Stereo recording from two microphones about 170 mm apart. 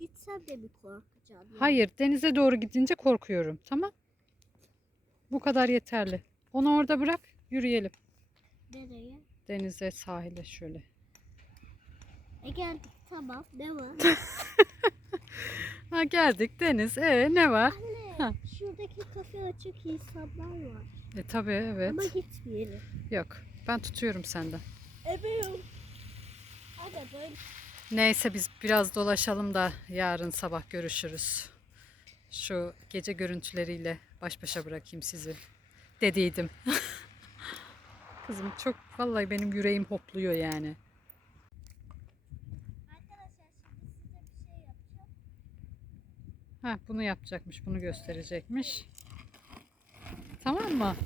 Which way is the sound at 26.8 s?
35° right (ahead or behind).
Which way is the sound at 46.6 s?
5° right (ahead or behind).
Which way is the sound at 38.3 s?
20° right (ahead or behind).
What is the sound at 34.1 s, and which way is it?
Speech, 5° right (ahead or behind).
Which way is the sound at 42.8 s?
5° right (ahead or behind).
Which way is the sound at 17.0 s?
5° right (ahead or behind).